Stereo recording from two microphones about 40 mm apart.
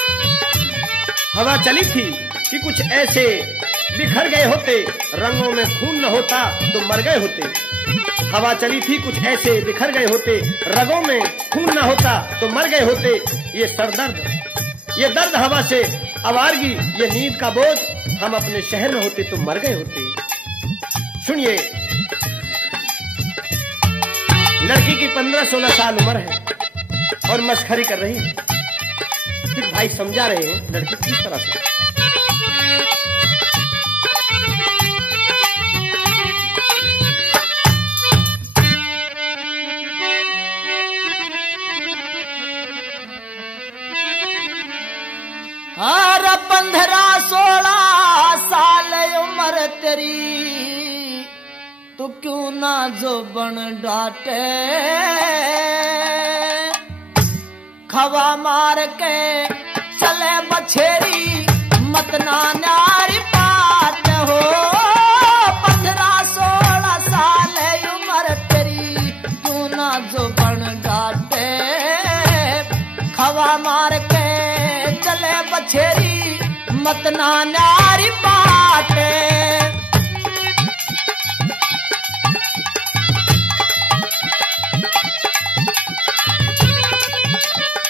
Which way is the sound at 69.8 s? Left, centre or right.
Right.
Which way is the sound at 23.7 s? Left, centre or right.
Right.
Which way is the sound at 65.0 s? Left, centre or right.
Right.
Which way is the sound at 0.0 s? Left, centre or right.
Right.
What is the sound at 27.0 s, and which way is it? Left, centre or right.
Speech, right.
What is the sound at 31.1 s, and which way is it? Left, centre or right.
Music, right.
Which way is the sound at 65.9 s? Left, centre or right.
Right.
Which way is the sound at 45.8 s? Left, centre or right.
Right.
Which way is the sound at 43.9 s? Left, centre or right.
Right.